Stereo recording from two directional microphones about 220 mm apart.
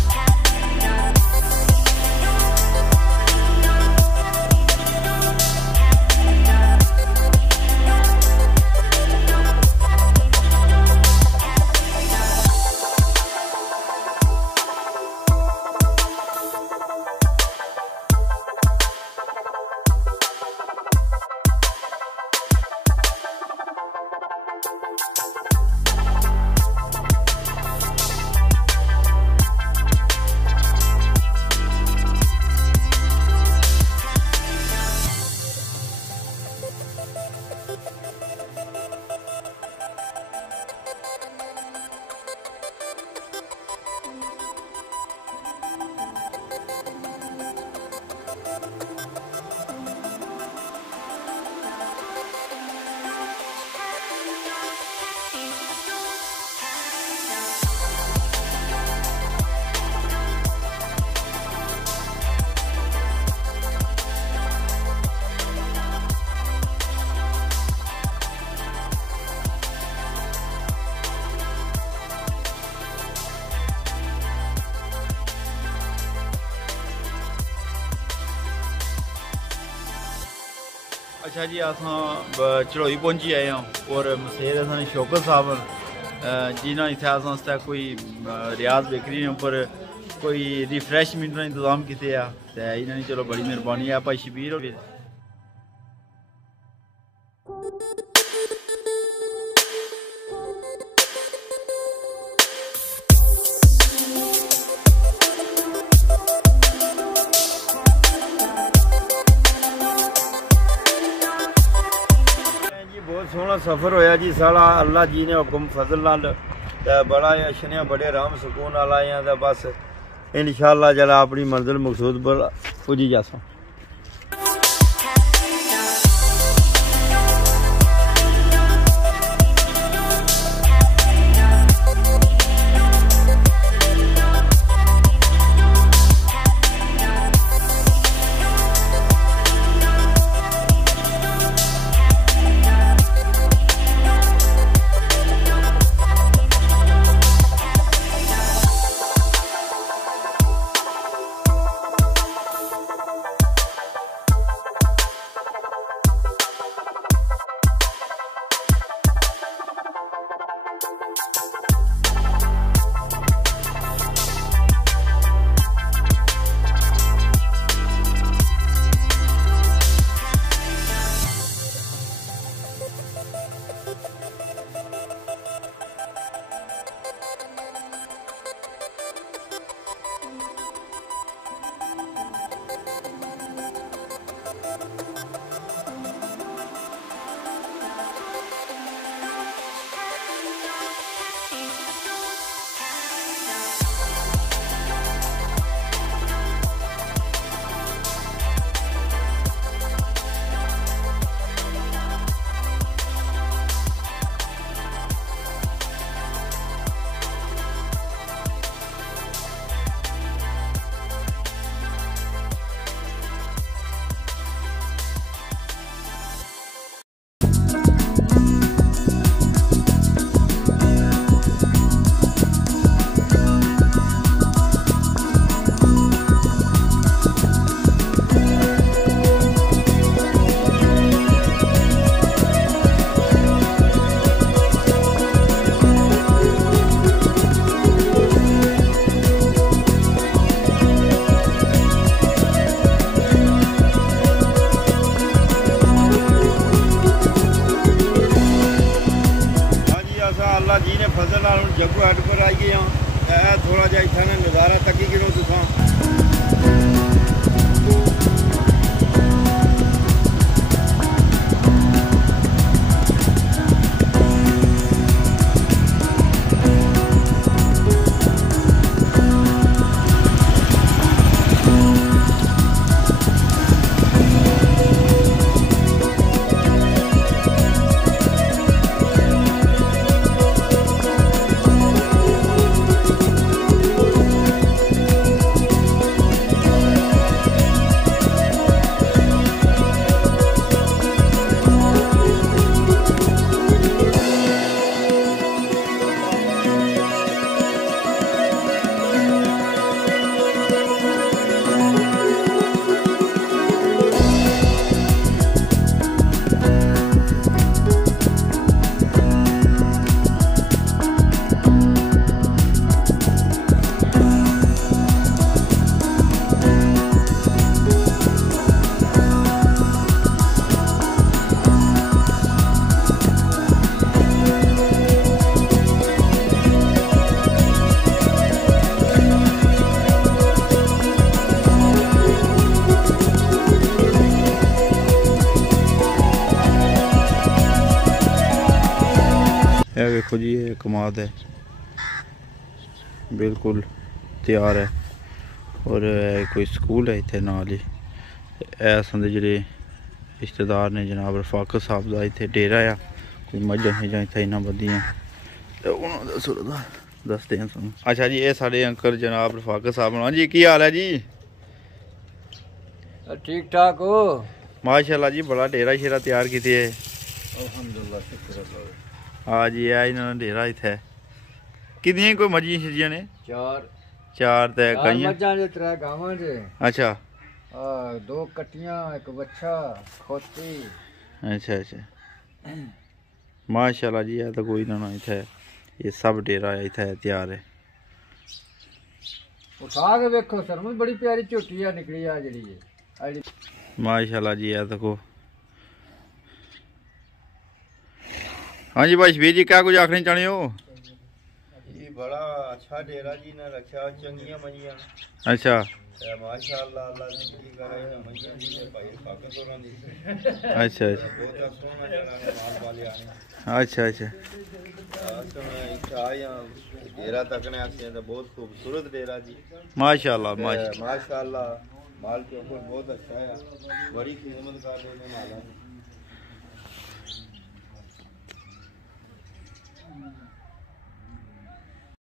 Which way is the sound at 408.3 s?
35° right (ahead or behind).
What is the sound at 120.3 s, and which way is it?
Speech, 5° right (ahead or behind).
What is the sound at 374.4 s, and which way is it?
A man's voice, 5° right (ahead or behind).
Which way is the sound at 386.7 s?
10° right (ahead or behind).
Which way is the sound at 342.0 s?
20° right (ahead or behind).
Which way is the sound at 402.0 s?
Centre (ahead or behind).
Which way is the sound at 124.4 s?
Centre (ahead or behind).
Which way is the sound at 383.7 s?
5° right (ahead or behind).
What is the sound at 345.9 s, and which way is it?
Speech, centre (ahead or behind).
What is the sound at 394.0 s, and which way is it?
Speech, 10° right (ahead or behind).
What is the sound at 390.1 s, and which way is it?
A man's voice, 25° left (ahead or behind).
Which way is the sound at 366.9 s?
35° right (ahead or behind).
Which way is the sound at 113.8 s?
15° right (ahead or behind).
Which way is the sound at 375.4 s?
25° left (ahead or behind).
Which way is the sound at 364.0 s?
Centre (ahead or behind).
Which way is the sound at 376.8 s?
Centre (ahead or behind).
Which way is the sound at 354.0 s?
15° right (ahead or behind).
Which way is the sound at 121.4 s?
15° left (ahead or behind).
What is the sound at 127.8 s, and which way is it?
Music, centre (ahead or behind).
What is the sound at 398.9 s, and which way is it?
Speech, 5° right (ahead or behind).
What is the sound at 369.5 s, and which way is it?
A man's voice, 10° right (ahead or behind).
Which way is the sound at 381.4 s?
5° right (ahead or behind).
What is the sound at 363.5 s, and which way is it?
Speech, centre (ahead or behind).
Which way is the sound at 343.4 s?
Centre (ahead or behind).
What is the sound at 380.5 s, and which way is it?
Speech, 20° right (ahead or behind).